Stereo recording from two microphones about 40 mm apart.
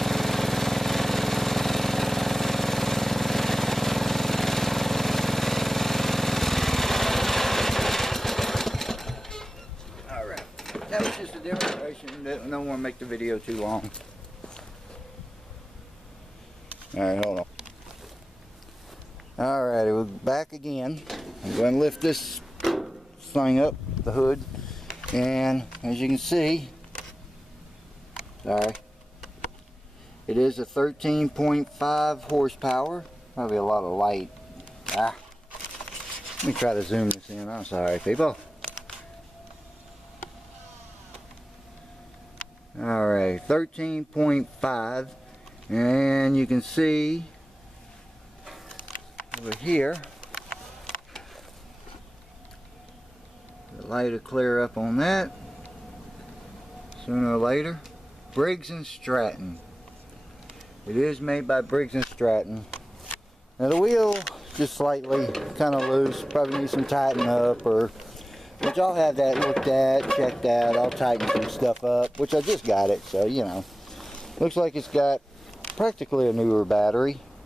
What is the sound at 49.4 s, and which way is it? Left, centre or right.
Speech, centre.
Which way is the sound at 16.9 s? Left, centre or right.
Centre.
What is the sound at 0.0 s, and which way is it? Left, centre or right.
Engine, centre.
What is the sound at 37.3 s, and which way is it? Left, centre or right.
Speech, left.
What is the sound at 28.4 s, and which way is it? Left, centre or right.
Speech, centre.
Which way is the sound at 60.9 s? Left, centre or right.
Centre.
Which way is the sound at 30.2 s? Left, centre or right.
Centre.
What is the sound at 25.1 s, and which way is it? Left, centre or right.
Speech, centre.